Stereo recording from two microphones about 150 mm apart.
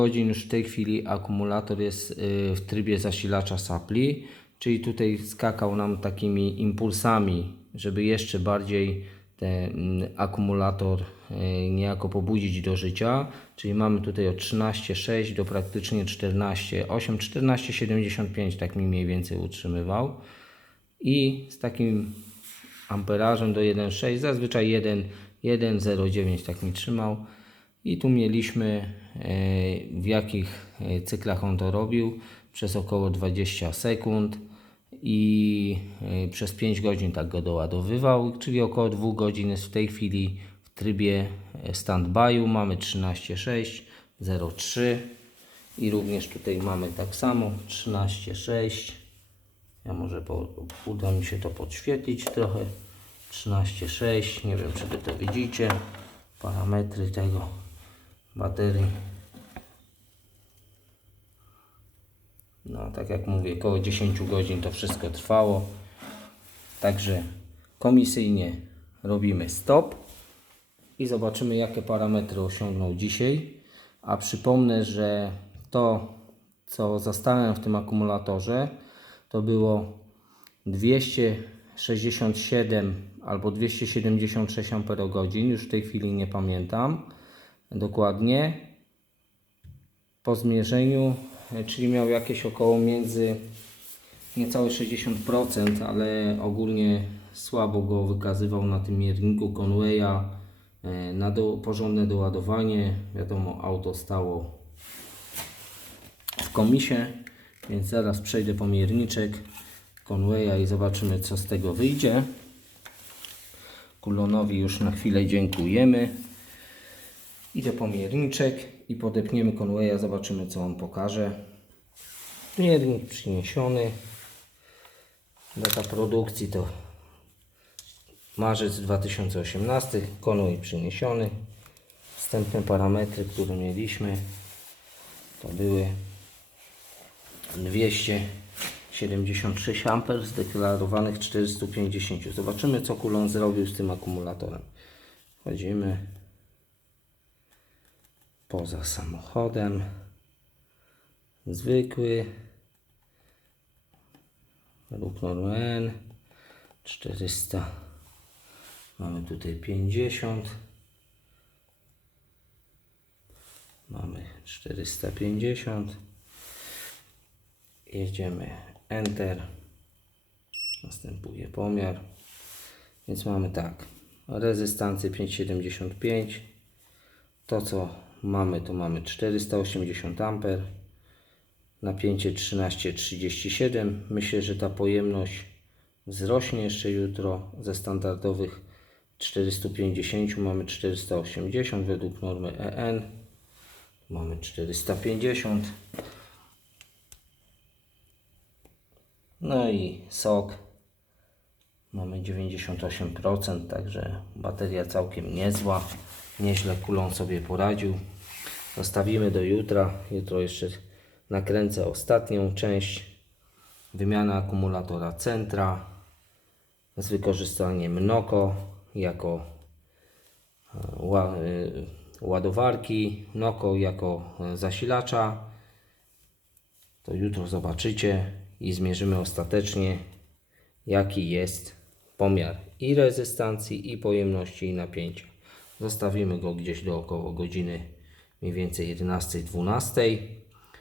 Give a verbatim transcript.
godzin już w tej chwili akumulator jest w trybie zasilacza sapli, czyli tutaj skakał nam takimi impulsami, żeby jeszcze bardziej ten akumulator niejako pobudzić do życia, czyli mamy tutaj od trzynaście przecinek sześć do praktycznie czternaście przecinek osiem, czternaście przecinek siedemdziesiąt pięć, tak mi mniej więcej utrzymywał, i z takim amperażem do jeden przecinek sześć, zazwyczaj jeden przecinek zero dziewięć tak mi trzymał. I tu mieliśmy w jakich cyklach on to robił, przez około dwadzieścia sekund i przez pięć godzin tak go doładowywał, czyli około dwóch godzin jest w tej chwili w trybie standby'u. Mamy trzynaście przecinek sześć, zero przecinek trzy i również tutaj mamy tak samo trzynaście przecinek sześć. Ja może po, uda mi się to podświetlić trochę. trzynaście przecinek sześć, nie wiem czy wy to widzicie, parametry tego baterii. No tak jak mówię, około dziesięć godzin to wszystko trwało. Także komisyjnie robimy stop i zobaczymy jakie parametry osiągnął dzisiaj. A przypomnę, że to co zastałem w tym akumulatorze to było dwieście sześćdziesiąt siedem albo dwieście siedemdziesiąt sześć amperogodzin, już w tej chwili nie pamiętam dokładnie, po zmierzeniu, czyli miał jakieś około między niecałe sześćdziesiąt procent, ale ogólnie słabo go wykazywał na tym mierniku Conwaya na do, porządne doładowanie. Wiadomo, auto stało w komisie, więc zaraz przejdę po mierniczek Conwaya i zobaczymy co z tego wyjdzie. Kulonowi już na chwilę dziękujemy. Idę po mierniczek i podepniemy Conwaya, zobaczymy co on pokaże. Miernik przyniesiony. Data produkcji to marzec dwa tysiące osiemnasty. Conway przyniesiony. Wstępne parametry, które mieliśmy, to były dwieście siedemdziesiąt sześć amperów z deklarowanych czterysta pięćdziesiąt. Zobaczymy co Kulon zrobił z tym akumulatorem. Wchodzimy poza samochodem. Zwykły według normy N czterysta, mamy tutaj pięćdziesiąt, mamy czterysta pięćdziesiąt, jedziemy Enter, następuje pomiar, więc mamy tak, rezystancję pięćset siedemdziesiąt pięć, to co mamy to mamy czterysta osiemdziesiąt amperów, napięcie trzynaście trzydzieści siedem. Myślę, że ta pojemność wzrośnie jeszcze jutro. Ze standardowych czterysta pięćdziesiąt mamy czterysta osiemdziesiąt, według normy E N mamy czterysta pięćdziesiąt. No i S O C mamy dziewięćdziesiąt osiem procent, także bateria całkiem niezła. Nieźle Kulon sobie poradził. Zostawimy do jutra. Jutro jeszcze nakręcę ostatnią część. Wymiana akumulatora Centra z wykorzystaniem Noco jako ładowarki, Noco jako zasilacza. To jutro zobaczycie i zmierzymy ostatecznie jaki jest pomiar i rezystancji, i pojemności, i napięcia. Zostawimy go gdzieś do około godziny mniej więcej jedenastej dwunastej.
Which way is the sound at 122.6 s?
5° left (ahead or behind).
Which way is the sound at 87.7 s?
25° right (ahead or behind).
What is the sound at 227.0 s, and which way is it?
Speech, centre (ahead or behind).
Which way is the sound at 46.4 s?
20° left (ahead or behind).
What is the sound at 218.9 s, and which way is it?
Speech, 5° right (ahead or behind).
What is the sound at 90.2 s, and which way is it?
Speech, 25° right (ahead or behind).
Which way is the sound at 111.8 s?
30° left (ahead or behind).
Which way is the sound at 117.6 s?
Centre (ahead or behind).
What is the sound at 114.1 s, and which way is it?
Speech, 20° left (ahead or behind).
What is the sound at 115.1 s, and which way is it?
Speech, centre (ahead or behind).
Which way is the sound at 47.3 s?
35° left (ahead or behind).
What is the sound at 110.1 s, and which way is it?
Speech, 20° left (ahead or behind).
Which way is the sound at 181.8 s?
10° left (ahead or behind).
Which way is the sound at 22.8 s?
5° right (ahead or behind).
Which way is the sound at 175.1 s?
10° left (ahead or behind).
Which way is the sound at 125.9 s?
Centre (ahead or behind).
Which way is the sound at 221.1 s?
Centre (ahead or behind).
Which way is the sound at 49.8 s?
5° left (ahead or behind).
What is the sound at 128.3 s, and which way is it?
Speech, centre (ahead or behind).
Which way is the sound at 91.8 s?
5° left (ahead or behind).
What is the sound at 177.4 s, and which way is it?
Speech, 10° left (ahead or behind).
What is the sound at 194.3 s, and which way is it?
Speech, 10° left (ahead or behind).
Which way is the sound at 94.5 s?
5° left (ahead or behind).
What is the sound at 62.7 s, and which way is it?
Speech, 5° right (ahead or behind).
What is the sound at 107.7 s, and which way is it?
Speech, 10° left (ahead or behind).